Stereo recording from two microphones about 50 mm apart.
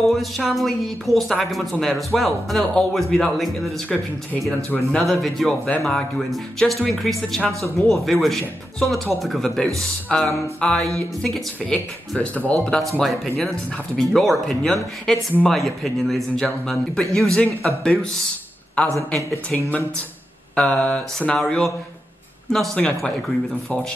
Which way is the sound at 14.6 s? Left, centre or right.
Centre.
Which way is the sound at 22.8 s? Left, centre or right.
Centre.